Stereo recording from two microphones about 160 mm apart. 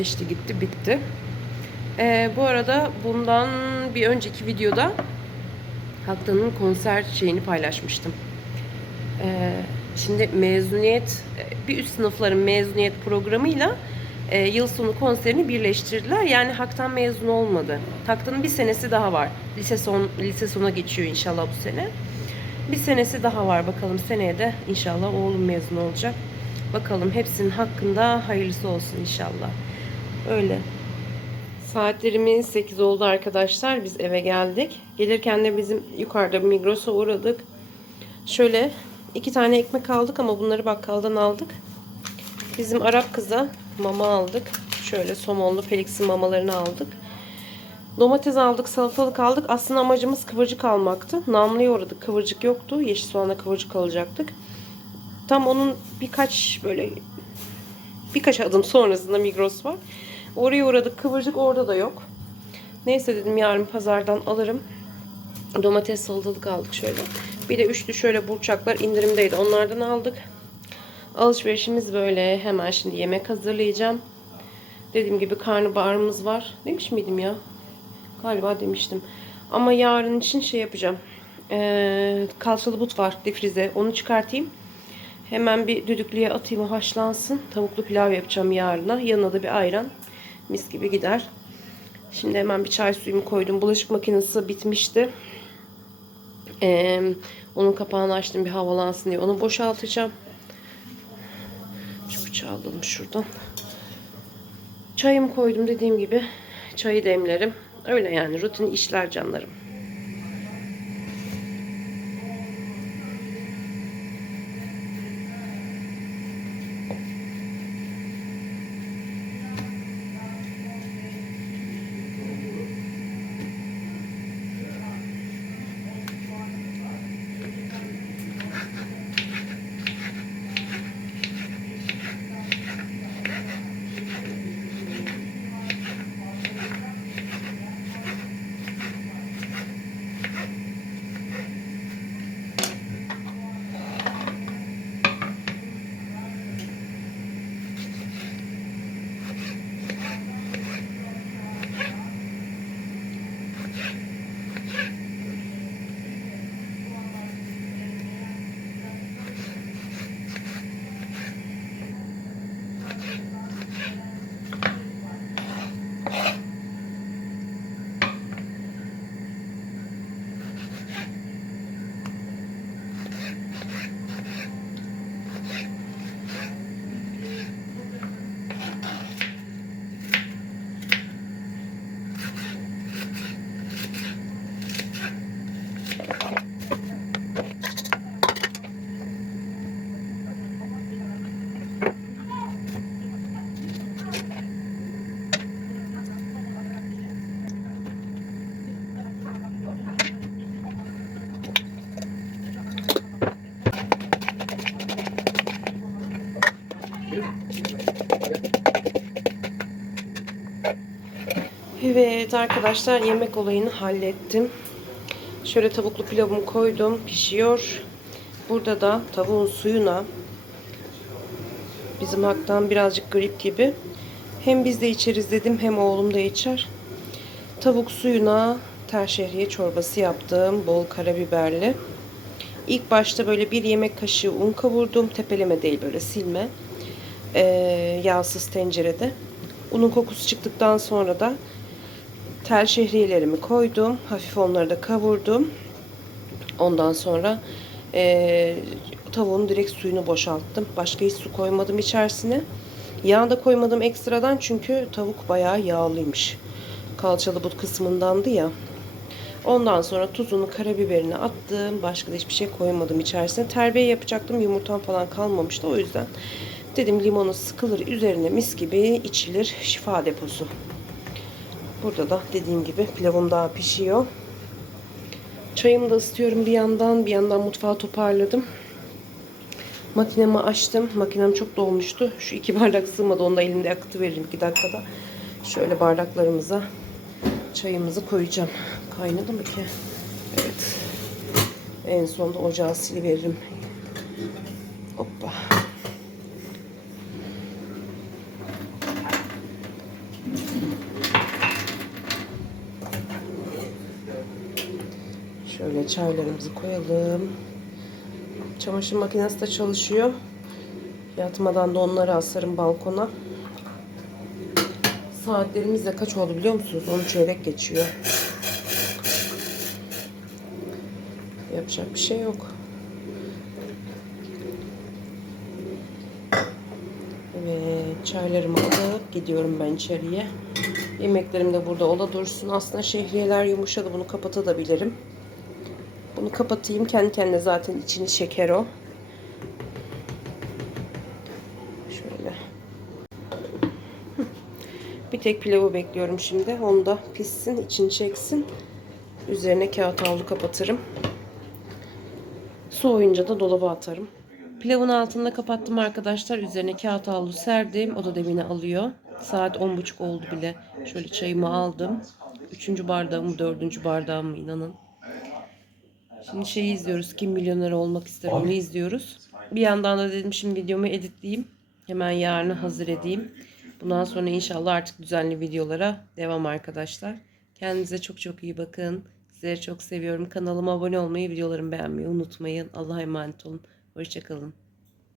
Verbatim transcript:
İşte gitti, bitti. Ee, bu arada bundan bir önceki videoda Haktan'ın konser şeyini paylaşmıştım. Ee, şimdi mezuniyet, bir üst sınıfların mezuniyet programıyla e, yıl sonu konserini birleştirdiler. Yani Haktan mezun olmadı. Haktan'ın bir senesi daha var. Lise son lise sona geçiyor inşallah bu sene. Bir senesi daha var. Bakalım seneye de inşallah oğlum mezun olacak. Bakalım hepsinin hakkında hayırlısı olsun inşallah. Öyle. Saatlerimiz sekiz oldu arkadaşlar. Biz eve geldik. Gelirken de bizim yukarıda Migros'a uğradık. Şöyle iki tane ekmek aldık ama bunları bakkaldan aldık. Bizim Arap kıza mama aldık. Şöyle somonlu Felix'in mamalarını aldık. Domates aldık, salatalık aldık. Aslında amacımız kıvırcık almaktı. Namlı'ya uğradık. Kıvırcık yoktu. Yeşil soğanla kıvırcık alacaktık. Tam onun birkaç böyle birkaç adım sonrasında Migros var. Oraya uğradık. Kıvırcık orada da yok. Neyse dedim yarın pazardan alırım. Domates, salatalık aldık şöyle. Bir de üçlü şöyle burçaklar indirimdeydi. Onlardan aldık. Alışverişimiz böyle. Hemen şimdi yemek hazırlayacağım. Dediğim gibi karnabaharımız var. Demiş miydim ya? Galiba demiştim. Ama yarın için şey yapacağım. Ee, kalçalı but var difrize. Onu çıkartayım. Hemen bir düdüklüye atayım, o haşlansın. Tavuklu pilav yapacağım yarına. Yanına da bir ayran. Mis gibi gider. Şimdi hemen bir çay suyumu koydum. Bulaşık makinesi bitmişti. Ee, onun kapağını açtım bir havalansın diye. Onu boşaltacağım. Şu bıçağı alalım şuradan. Çayımı koydum dediğim gibi. Çayı demlerim. Öyle yani rutin işler canlarım. Evet arkadaşlar, yemek olayını hallettim. Şöyle tavuklu pilavımı koydum, pişiyor. Burada da tavuğun suyuna bizim Hak'tan birazcık grip gibi. Hem biz de içeriz dedim, hem oğlum da içer. Tavuk suyuna tel şehriye çorbası yaptım, bol karabiberli. İlk başta böyle bir yemek kaşığı un kavurdum. Tepeleme değil, böyle silme. Ee, yağsız tencerede. Unun kokusu çıktıktan sonra da tel şehriyelerimi koydum. Hafif onları da kavurdum. Ondan sonra e, tavuğun direkt suyunu boşalttım. Başka hiç su koymadım içerisine. Yağ da koymadım ekstradan, çünkü tavuk bayağı yağlıymış. Kalçalı but kısmındandı ya. Ondan sonra tuzunu, karabiberini attım. Başka da hiçbir şey koymadım içerisine. Terbiye yapacaktım. Yumurtam falan kalmamıştı. O yüzden dedim limonu sıkılır, üzerine mis gibi içilir, şifa deposu. Burada da dediğim gibi pilavım daha pişiyor. Çayımı da ısıtıyorum bir yandan. Bir yandan mutfağı toparladım. Makinemi açtım. Makinem çok dolmuştu. Şu iki bardak sığmadı. Onu da elimde akıtıveririm iki dakikada. Şöyle bardaklarımıza çayımızı koyacağım. Kaynadı mı ki? Evet. En sonunda ocağı siliveririm. Hoppa. Şöyle çaylarımızı koyalım. Çamaşır makinesi de çalışıyor. Yatmadan da onları asarım balkona. Saatlerimiz de kaç oldu biliyor musunuz? on çeyrek geçiyor. Yapacak bir şey yok. Evet, çaylarımı alıp gidiyorum ben içeriye. Yemeklerim de burada ola dursun. Aslında şehriyeler yumuşadı. Bunu kapatabilirim. Bunu kapatayım. Kendi kendine zaten içini çeker o. Şöyle. Bir tek pilavı bekliyorum şimdi. Onu da pişsin, içini çeksin. Üzerine kağıt havlu kapatırım. Soğuyunca da dolaba atarım. Pilavın altını kapattım arkadaşlar. Üzerine kağıt havlu serdim. O da demini alıyor. Saat on buçuk oldu bile. Şöyle çayımı aldım. Üçüncü bardağımı, dördüncü bardağımı, inanın. Şimdi şeyi izliyoruz. Kim milyoner olmak ister, onu izliyoruz. Bir yandan da dedim şimdi videomu editleyeyim. Hemen yarını hazır edeyim. Bundan sonra inşallah artık düzenli videolara devam arkadaşlar. Kendinize çok çok iyi bakın. Sizleri çok seviyorum. Kanalıma abone olmayı, videolarımı beğenmeyi unutmayın. Allah'a emanet olun. Hoşça kalın.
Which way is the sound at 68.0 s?
5° left (ahead or behind).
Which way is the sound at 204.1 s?
5° left (ahead or behind).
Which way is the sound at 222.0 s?
5° left (ahead or behind).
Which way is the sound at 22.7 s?
10° left (ahead or behind).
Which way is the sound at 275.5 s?
5° left (ahead or behind).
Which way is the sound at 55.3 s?
5° left (ahead or behind).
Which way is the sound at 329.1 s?
35° left (ahead or behind).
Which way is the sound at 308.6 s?
30° left (ahead or behind).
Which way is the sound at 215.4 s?
5° left (ahead or behind).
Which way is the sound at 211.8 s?
5° left (ahead or behind).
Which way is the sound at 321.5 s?
30° left (ahead or behind).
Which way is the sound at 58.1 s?
5° left (ahead or behind).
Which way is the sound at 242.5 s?
5° left (ahead or behind).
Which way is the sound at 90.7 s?
15° left (ahead or behind).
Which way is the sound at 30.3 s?
5° left (ahead or behind).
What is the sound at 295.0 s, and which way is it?
A woman's voice, 15° left (ahead or behind).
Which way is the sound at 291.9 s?
25° left (ahead or behind).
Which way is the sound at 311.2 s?
30° left (ahead or behind).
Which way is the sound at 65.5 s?
Centre (ahead or behind).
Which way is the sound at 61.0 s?
20° left (ahead or behind).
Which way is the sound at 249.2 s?
Centre (ahead or behind).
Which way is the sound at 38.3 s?
5° right (ahead or behind).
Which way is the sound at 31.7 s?
5° left (ahead or behind).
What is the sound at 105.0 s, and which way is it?
Speech, 10° left (ahead or behind).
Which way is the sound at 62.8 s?
5° left (ahead or behind).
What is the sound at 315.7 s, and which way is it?
A woman's voice, 25° left (ahead or behind).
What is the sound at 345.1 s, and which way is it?
A woman's voice, 10° left (ahead or behind).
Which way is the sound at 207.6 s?
20° left (ahead or behind).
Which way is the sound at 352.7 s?
10° left (ahead or behind).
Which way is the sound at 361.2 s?
5° right (ahead or behind).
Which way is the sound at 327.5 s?
35° left (ahead or behind).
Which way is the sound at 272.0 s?
15° left (ahead or behind).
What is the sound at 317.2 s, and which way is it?
A woman's voice, 20° left (ahead or behind).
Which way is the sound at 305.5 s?
25° left (ahead or behind).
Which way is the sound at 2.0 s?
5° left (ahead or behind).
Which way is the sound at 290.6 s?
15° left (ahead or behind).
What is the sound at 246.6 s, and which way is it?
A woman's voice, centre (ahead or behind).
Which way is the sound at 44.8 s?
Centre (ahead or behind).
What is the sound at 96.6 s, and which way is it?
Speech, 5° left (ahead or behind).